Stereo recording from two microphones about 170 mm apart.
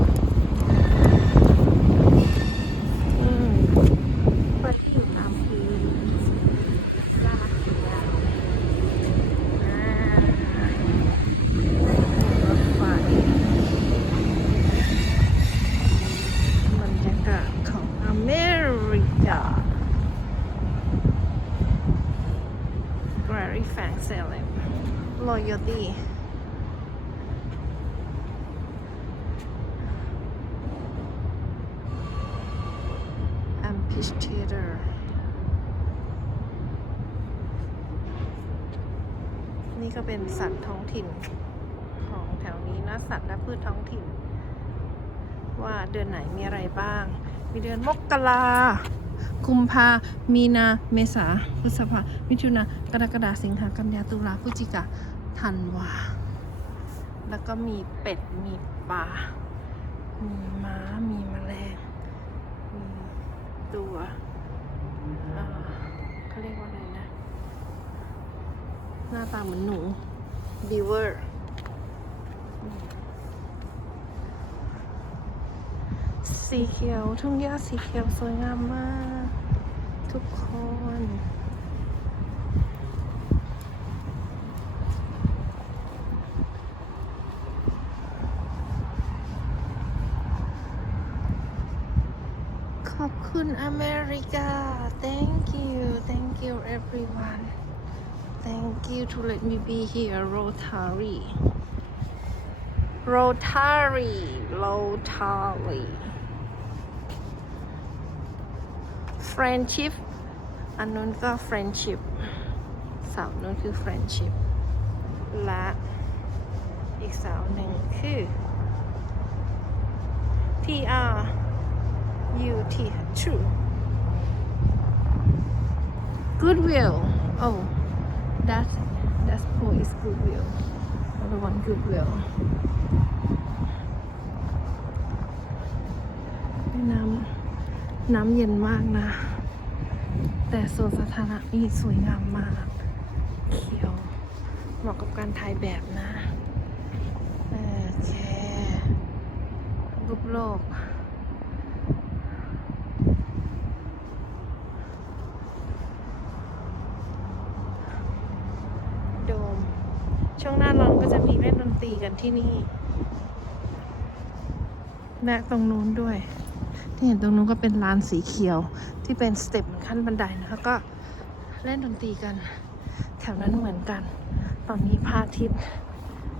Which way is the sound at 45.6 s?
10° right (ahead or behind).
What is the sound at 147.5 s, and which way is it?
Vehicle, 15° right (ahead or behind).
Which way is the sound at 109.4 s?
10° right (ahead or behind).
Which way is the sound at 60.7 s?
10° right (ahead or behind).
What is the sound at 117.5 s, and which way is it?
A woman's voice, 15° right (ahead or behind).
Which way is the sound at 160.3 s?
10° right (ahead or behind).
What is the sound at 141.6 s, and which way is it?
A woman's voice, 15° right (ahead or behind).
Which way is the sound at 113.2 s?
5° right (ahead or behind).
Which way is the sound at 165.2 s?
15° right (ahead or behind).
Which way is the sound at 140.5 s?
Centre (ahead or behind).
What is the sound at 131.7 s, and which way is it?
A woman's voice, 15° right (ahead or behind).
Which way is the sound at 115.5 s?
15° right (ahead or behind).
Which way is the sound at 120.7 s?
15° right (ahead or behind).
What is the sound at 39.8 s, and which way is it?
A woman's voice, 15° right (ahead or behind).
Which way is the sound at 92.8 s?
20° right (ahead or behind).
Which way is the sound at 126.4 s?
5° right (ahead or behind).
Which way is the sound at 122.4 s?
15° right (ahead or behind).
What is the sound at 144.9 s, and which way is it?
Speech, 5° right (ahead or behind).